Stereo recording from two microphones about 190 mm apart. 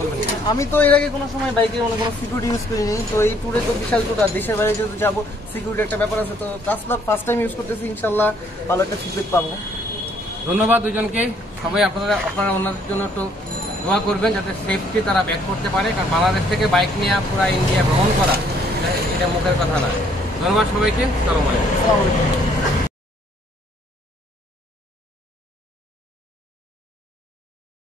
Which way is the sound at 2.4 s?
15° left (ahead or behind).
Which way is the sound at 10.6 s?
10° right (ahead or behind).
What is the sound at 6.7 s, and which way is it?
Speech, 10° left (ahead or behind).